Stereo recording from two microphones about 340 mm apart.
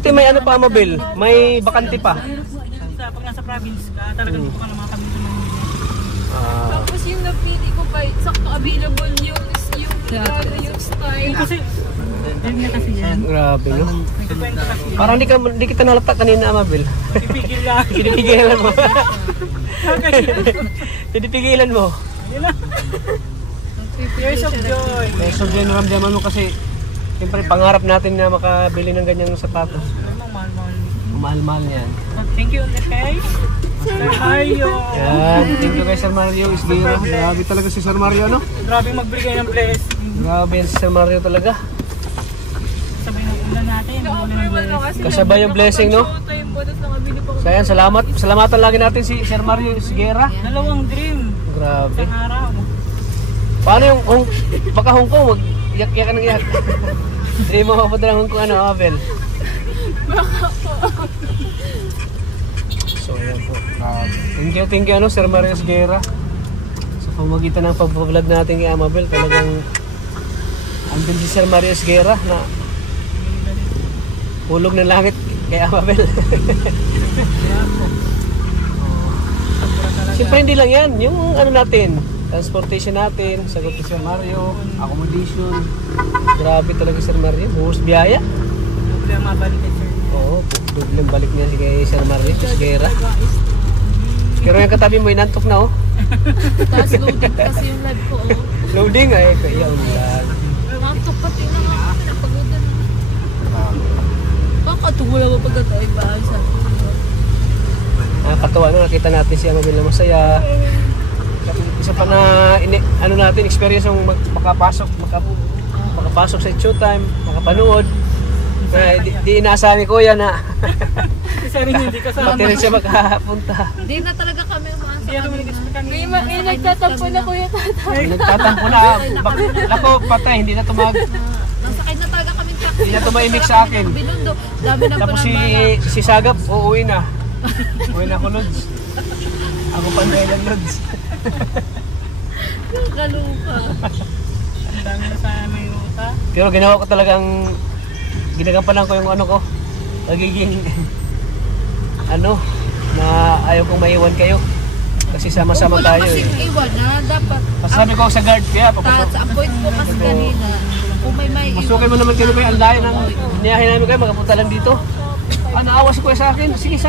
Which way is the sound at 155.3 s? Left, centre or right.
Right.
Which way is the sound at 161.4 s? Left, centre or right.
Centre.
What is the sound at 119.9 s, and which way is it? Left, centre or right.
Speech, centre.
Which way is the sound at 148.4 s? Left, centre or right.
Right.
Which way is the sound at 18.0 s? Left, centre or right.
Right.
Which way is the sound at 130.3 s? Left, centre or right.
Right.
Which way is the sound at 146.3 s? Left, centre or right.
Right.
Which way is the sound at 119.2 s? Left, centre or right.
Right.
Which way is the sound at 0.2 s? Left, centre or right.
Right.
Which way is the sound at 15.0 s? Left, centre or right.
Right.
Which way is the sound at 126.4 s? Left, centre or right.
Centre.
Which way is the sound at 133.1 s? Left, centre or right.
Centre.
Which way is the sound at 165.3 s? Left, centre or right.
Right.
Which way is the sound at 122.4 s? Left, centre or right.
Right.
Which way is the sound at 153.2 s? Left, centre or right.
Right.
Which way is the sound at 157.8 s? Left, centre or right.
Right.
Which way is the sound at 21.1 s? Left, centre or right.
Right.